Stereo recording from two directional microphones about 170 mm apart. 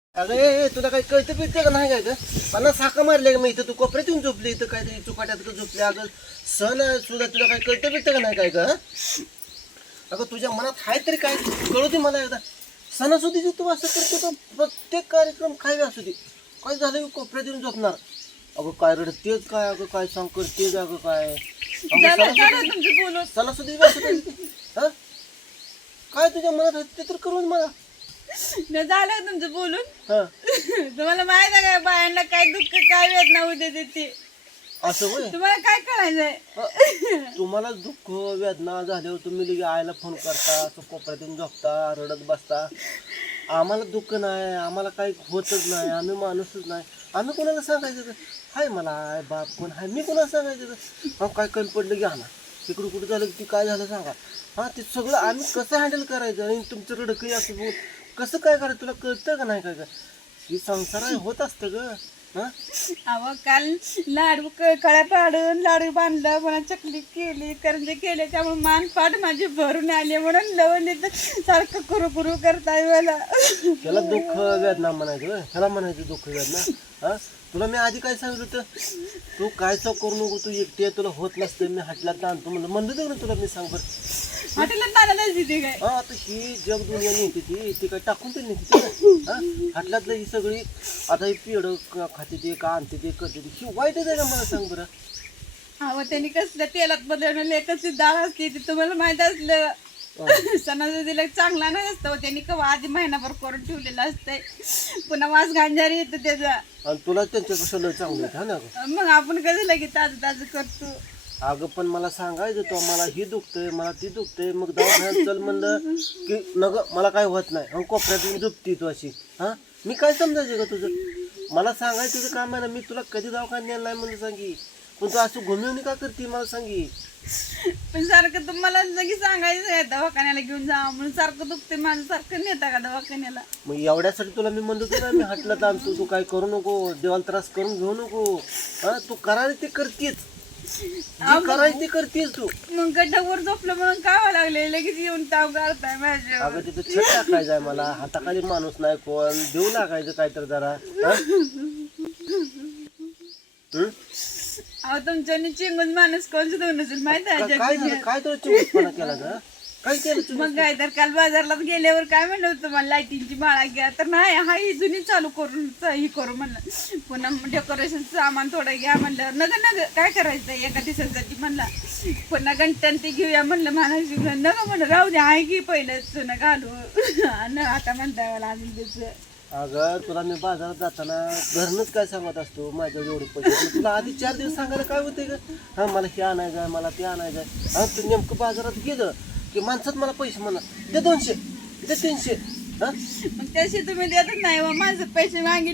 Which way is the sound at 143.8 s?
25° right (ahead or behind).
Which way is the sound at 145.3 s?
20° right (ahead or behind).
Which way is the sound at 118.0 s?
20° right (ahead or behind).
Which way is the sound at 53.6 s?
20° right (ahead or behind).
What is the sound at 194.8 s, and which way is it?
Speech, 20° right (ahead or behind).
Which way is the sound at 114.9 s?
20° right (ahead or behind).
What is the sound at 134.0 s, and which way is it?
Speech, 15° right (ahead or behind).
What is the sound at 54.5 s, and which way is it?
Speech, centre (ahead or behind).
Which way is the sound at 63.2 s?
45° right (ahead or behind).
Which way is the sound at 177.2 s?
20° right (ahead or behind).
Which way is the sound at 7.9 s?
25° right (ahead or behind).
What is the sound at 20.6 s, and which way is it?
Speech, 5° right (ahead or behind).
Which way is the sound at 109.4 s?
20° right (ahead or behind).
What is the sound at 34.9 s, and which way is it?
Speech, 20° right (ahead or behind).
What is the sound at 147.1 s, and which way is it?
Speech, 5° right (ahead or behind).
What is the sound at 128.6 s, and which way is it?
A man's voice, 20° right (ahead or behind).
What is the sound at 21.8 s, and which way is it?
Speech, 10° right (ahead or behind).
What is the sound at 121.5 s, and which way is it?
A man's voice, 15° right (ahead or behind).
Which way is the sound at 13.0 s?
5° left (ahead or behind).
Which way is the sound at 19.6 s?
15° right (ahead or behind).